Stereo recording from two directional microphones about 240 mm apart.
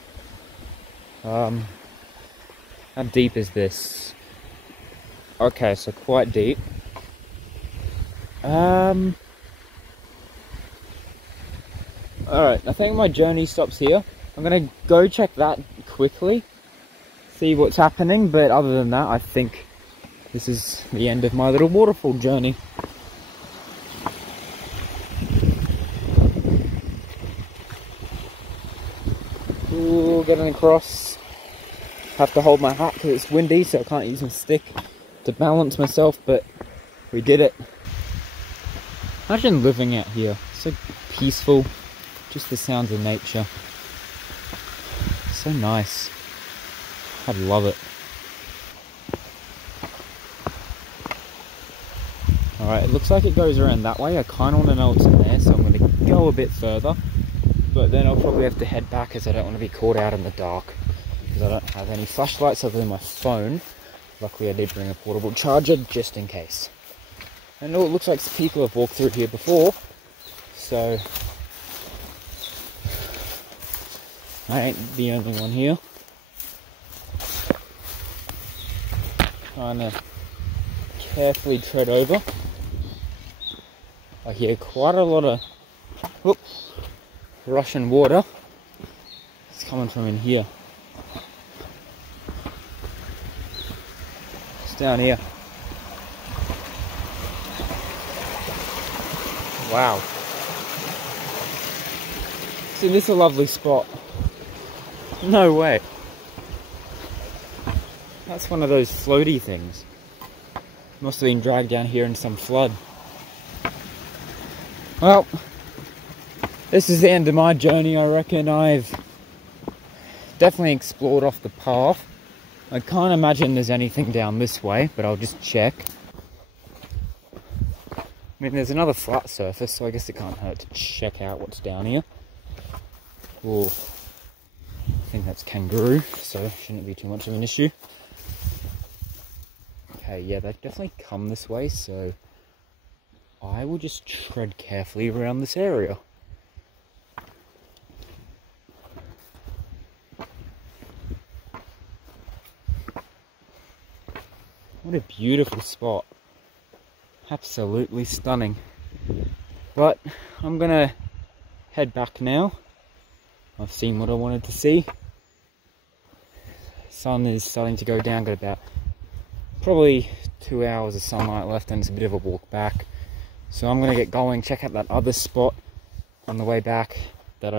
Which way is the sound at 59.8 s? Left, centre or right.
Centre.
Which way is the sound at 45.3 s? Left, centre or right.
Centre.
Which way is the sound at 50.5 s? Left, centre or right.
Centre.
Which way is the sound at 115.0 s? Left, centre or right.
Centre.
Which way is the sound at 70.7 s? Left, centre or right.
Centre.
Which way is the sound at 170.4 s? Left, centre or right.
Centre.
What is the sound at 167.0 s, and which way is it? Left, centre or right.
Speech, right.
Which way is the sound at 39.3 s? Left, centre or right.
Centre.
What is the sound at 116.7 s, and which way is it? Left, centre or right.
Speech, centre.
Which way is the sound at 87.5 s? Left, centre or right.
Centre.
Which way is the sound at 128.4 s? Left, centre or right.
Centre.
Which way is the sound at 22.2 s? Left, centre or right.
Right.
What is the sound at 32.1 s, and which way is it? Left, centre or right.
Speech, centre.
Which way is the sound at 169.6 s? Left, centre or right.
Right.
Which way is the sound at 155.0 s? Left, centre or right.
Right.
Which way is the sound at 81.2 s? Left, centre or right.
Right.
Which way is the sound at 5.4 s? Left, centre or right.
Centre.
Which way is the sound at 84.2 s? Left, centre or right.
Centre.